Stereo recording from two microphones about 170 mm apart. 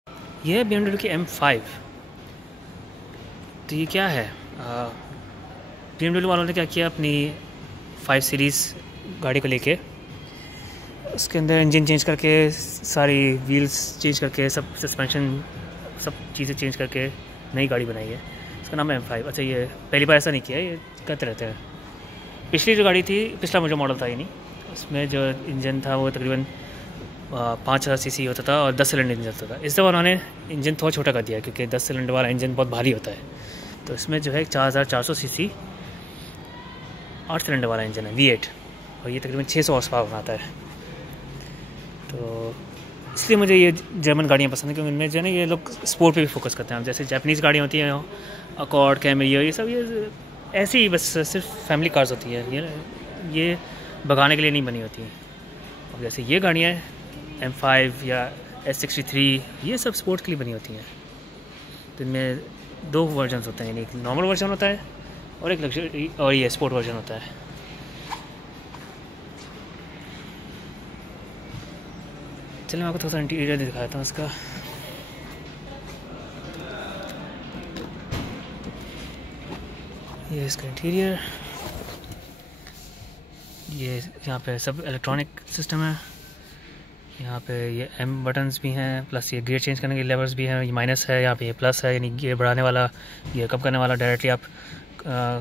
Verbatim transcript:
यह है B M W की एम फाइव। तो ये क्या है, बी एम डब्ल्यू वालों ने क्या किया अपनी फाइव सीरीज़ गाड़ी को लेके, उसके अंदर इंजन चेंज करके, सारी व्हील्स चेंज करके, सब सस्पेंशन सब चीज़ें चेंज करके नई गाड़ी बनाई है। इसका नाम है एम फाइव। अच्छा, ये पहली बार ऐसा नहीं किया, ये करते रहते हैं। पिछली जो गाड़ी थी, पिछला मुझे मॉडल था ये नहीं, उसमें जो इंजन था वो तकरीबन पाँच हज़ार सी सी होता था और दस सिलेंडर इंजन होता था। इस दफ़ा उन्होंने इंजन थोड़ा छोटा कर दिया क्योंकि दस सिलेंडर वाला इंजन बहुत भारी होता है। तो इसमें जो है चार हज़ार चार सौ सी सी आठ सिलेंडर वाला इंजन है वी एट, और ये तकरीबन छः सौ हॉर्स पावर बनाता है। तो इसलिए मुझे ये जर्मन गाड़ियाँ पसंद है क्योंकि इनमें जो है ना ये लोग स्पोर्ट पे भी फोकस करते हैं। जैसे जापानीज़ गाड़ियाँ होती हैं, अकॉर्ड, कैमरी, ये सब ये ऐसी ही बस सिर्फ फैमिली कार्स होती है, ये ये भगाने के लिए नहीं बनी होती हैं। और जैसे ये गाड़ियाँ एम फाइव या एस सिक्सटी थ्री, ये सब स्पोर्ट के लिए बनी होती हैं। तो इनमें दो वर्जन होते हैं, एक नॉर्मल वर्जन होता है और एक लग्जरी और ये स्पोर्ट वर्जन होता है। चलिए मैं आपको थोड़ा सा इंटीरियर दिखाता हूँ इसका। ये इसका इंटीरियर, ये यहाँ पे सब इलेक्ट्रॉनिक सिस्टम है। यहाँ पे ये एम बटन्स भी हैं, प्लस ये गियर चेंज करने के लेवर्स भी हैं। ये माइनस है, यहाँ पे ये प्लस है, यानी गियर बढ़ाने वाला, गियर कम करने वाला। डायरेक्टली आप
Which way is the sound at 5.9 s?
Centre (ahead or behind).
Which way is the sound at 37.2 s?
10° left (ahead or behind).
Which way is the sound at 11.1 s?
20° left (ahead or behind).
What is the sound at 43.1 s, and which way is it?
Speech, 10° left (ahead or behind).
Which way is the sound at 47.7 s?
5° right (ahead or behind).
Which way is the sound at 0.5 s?
Centre (ahead or behind).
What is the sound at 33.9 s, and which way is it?
Speech, 15° left (ahead or behind).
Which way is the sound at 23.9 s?
10° left (ahead or behind).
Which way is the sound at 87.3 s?
10° left (ahead or behind).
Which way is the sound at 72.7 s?
5° left (ahead or behind).